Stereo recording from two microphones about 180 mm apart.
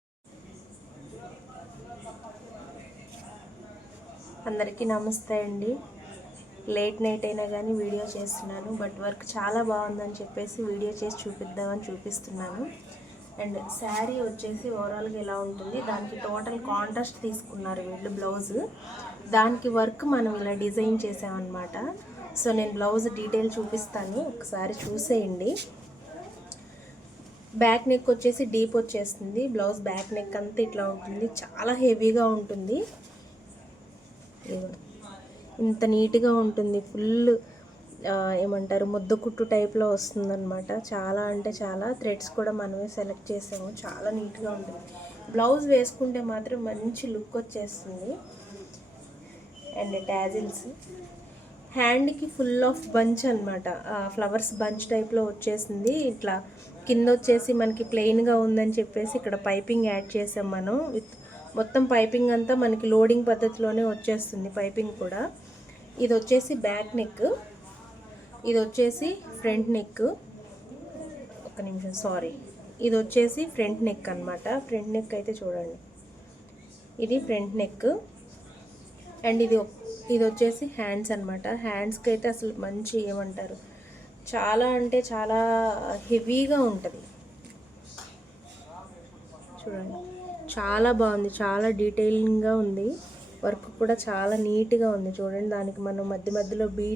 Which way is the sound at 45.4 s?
15° left (ahead or behind).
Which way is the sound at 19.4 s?
15° left (ahead or behind).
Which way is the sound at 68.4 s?
15° left (ahead or behind).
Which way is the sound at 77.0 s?
15° left (ahead or behind).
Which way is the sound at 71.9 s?
10° left (ahead or behind).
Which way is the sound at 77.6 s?
15° left (ahead or behind).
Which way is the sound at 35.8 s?
20° left (ahead or behind).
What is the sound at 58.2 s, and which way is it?
Speech, 10° left (ahead or behind).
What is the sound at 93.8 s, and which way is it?
A woman's voice, 10° left (ahead or behind).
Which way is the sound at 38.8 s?
15° left (ahead or behind).